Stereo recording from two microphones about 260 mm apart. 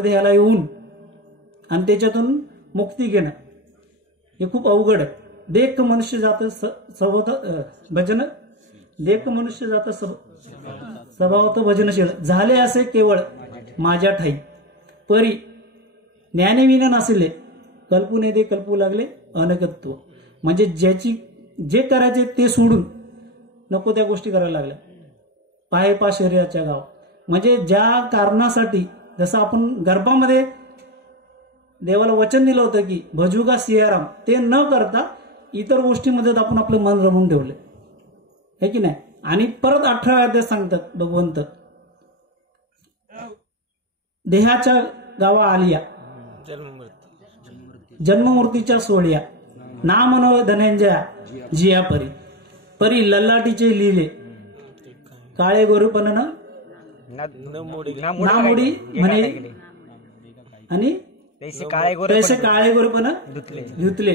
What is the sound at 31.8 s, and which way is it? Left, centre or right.
A man's voice, right.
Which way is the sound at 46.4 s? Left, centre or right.
Right.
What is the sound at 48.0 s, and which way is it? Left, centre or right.
A man's voice, right.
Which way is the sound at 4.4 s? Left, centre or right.
Right.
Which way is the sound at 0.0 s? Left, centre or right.
Right.